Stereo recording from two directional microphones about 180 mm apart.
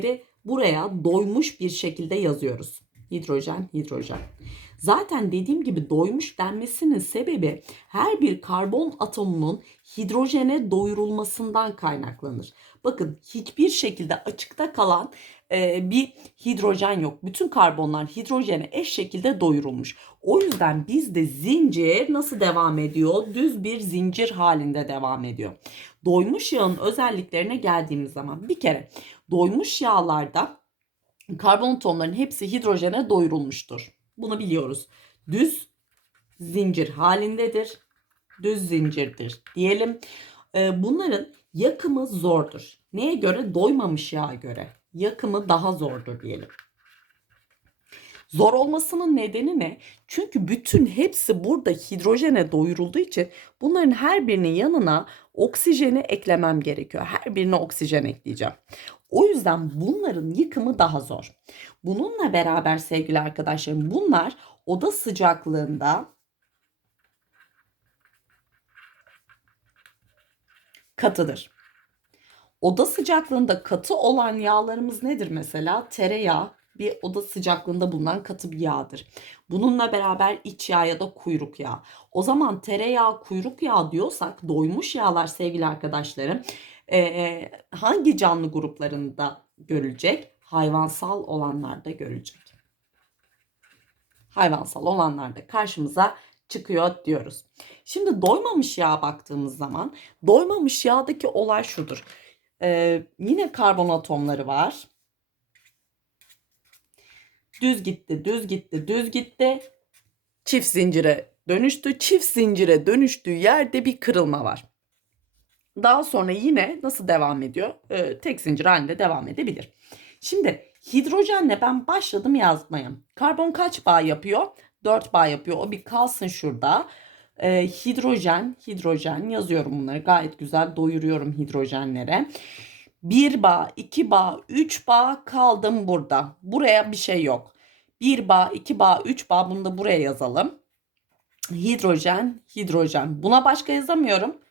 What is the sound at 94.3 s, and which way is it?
Speech, 40° right (ahead or behind).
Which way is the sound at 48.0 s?
40° right (ahead or behind).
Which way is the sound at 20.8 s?
45° right (ahead or behind).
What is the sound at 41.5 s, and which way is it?
Speech, 30° right (ahead or behind).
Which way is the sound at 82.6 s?
40° right (ahead or behind).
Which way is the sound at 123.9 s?
45° right (ahead or behind).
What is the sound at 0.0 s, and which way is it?
Speech, 35° right (ahead or behind).